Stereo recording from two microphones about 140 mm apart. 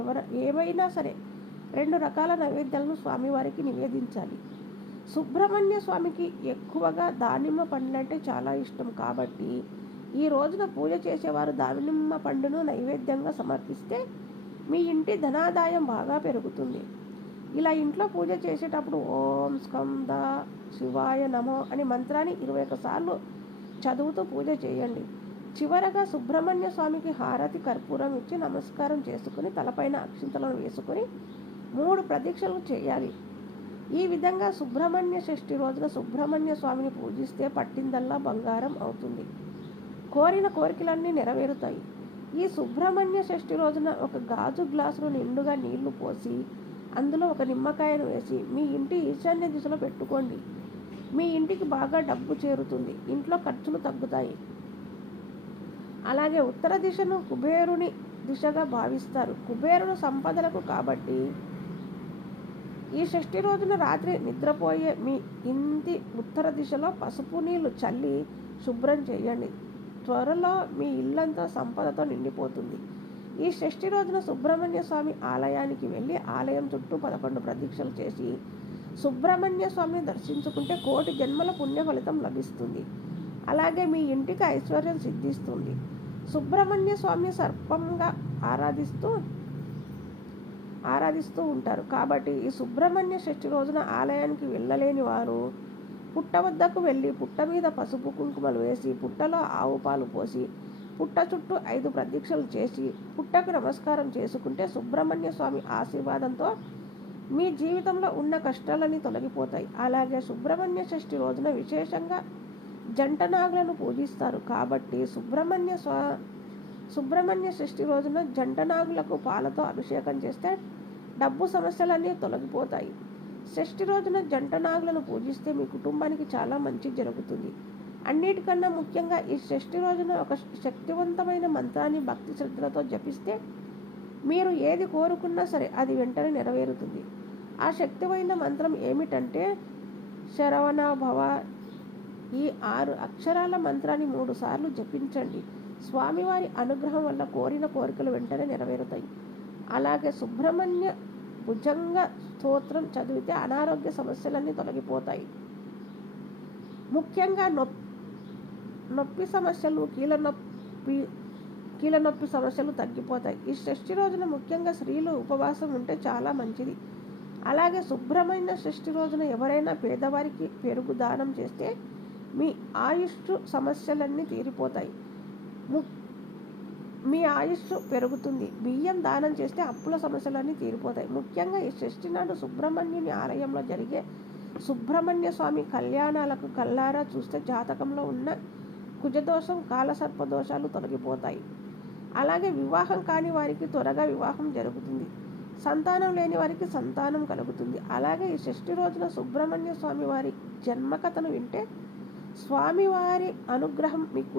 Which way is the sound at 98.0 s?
50° left (ahead or behind).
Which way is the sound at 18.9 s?
55° left (ahead or behind).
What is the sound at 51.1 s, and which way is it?
A woman's voice, 30° left (ahead or behind).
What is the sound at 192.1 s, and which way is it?
A woman's voice, 30° left (ahead or behind).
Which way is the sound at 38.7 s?
50° left (ahead or behind).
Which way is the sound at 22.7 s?
35° left (ahead or behind).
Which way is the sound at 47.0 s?
35° left (ahead or behind).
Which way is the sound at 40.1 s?
35° left (ahead or behind).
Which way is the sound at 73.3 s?
30° left (ahead or behind).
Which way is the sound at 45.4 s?
30° left (ahead or behind).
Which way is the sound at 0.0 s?
35° left (ahead or behind).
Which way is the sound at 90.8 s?
30° left (ahead or behind).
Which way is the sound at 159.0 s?
30° left (ahead or behind).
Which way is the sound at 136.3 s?
30° left (ahead or behind).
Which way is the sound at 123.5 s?
30° left (ahead or behind).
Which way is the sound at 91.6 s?
35° left (ahead or behind).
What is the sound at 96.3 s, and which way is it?
A woman's voice, 35° left (ahead or behind).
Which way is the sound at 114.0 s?
35° left (ahead or behind).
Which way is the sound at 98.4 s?
35° left (ahead or behind).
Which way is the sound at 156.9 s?
30° left (ahead or behind).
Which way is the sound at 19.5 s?
35° left (ahead or behind).